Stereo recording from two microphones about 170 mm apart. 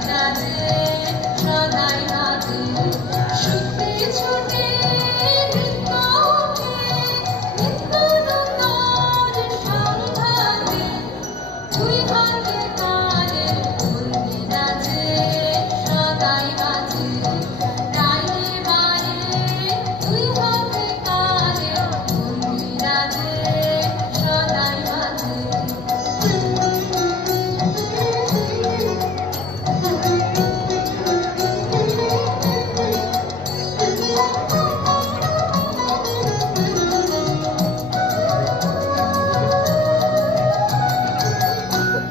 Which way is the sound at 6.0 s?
25° right (ahead or behind).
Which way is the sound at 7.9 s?
25° right (ahead or behind).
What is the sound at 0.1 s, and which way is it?
Music, 20° right (ahead or behind).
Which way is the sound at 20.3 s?
25° right (ahead or behind).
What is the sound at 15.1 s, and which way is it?
Music, 25° right (ahead or behind).